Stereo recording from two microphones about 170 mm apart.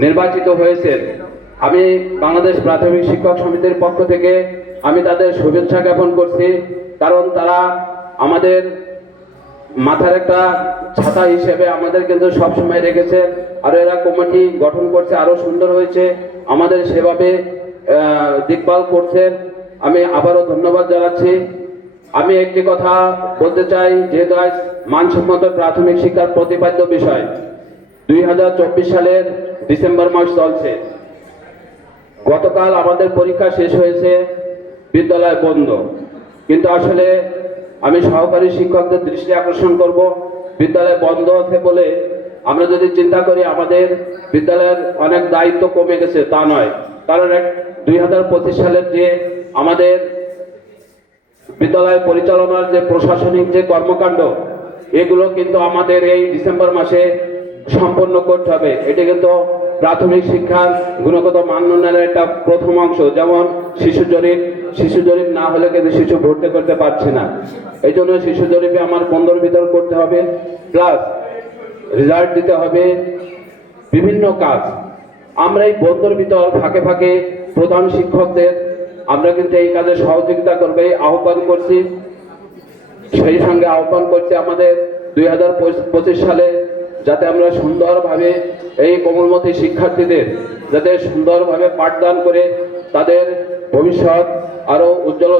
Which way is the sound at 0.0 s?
35° right (ahead or behind).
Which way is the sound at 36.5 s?
35° right (ahead or behind).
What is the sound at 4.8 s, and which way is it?
A man's voice, 35° right (ahead or behind).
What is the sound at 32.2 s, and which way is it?
A man's voice, 35° right (ahead or behind).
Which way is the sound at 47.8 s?
35° right (ahead or behind).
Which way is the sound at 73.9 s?
40° right (ahead or behind).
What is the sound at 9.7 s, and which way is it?
A man's voice, 35° right (ahead or behind).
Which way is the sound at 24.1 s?
35° right (ahead or behind).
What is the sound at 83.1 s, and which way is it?
A man's voice, 40° right (ahead or behind).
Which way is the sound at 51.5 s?
40° right (ahead or behind).